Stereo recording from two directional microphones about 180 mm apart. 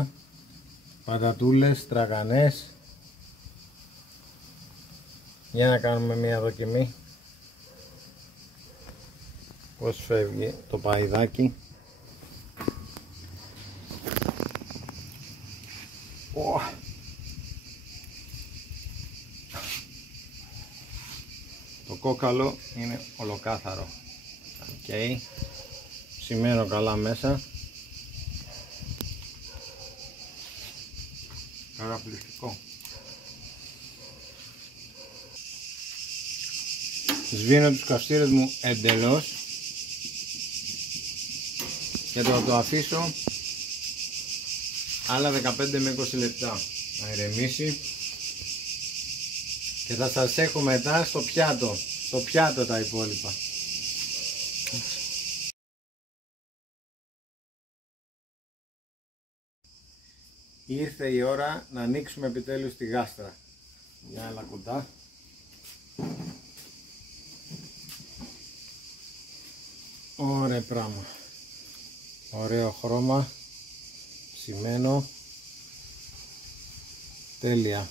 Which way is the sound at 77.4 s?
25° right (ahead or behind).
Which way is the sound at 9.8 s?
Centre (ahead or behind).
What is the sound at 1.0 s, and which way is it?
Speech, 35° left (ahead or behind).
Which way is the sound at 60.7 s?
5° right (ahead or behind).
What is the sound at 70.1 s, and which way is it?
Cricket, 45° right (ahead or behind).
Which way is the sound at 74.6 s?
30° right (ahead or behind).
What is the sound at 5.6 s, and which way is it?
Speech, 20° left (ahead or behind).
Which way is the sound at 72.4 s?
40° right (ahead or behind).